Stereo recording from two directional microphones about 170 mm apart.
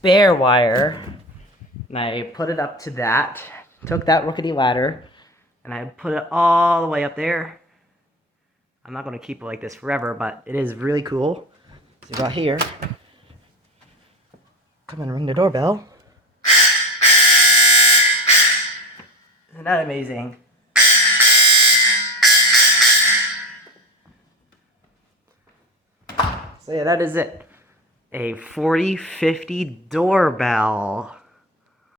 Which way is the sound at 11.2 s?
35° right (ahead or behind).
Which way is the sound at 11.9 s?
20° right (ahead or behind).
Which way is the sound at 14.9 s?
25° right (ahead or behind).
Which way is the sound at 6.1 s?
5° right (ahead or behind).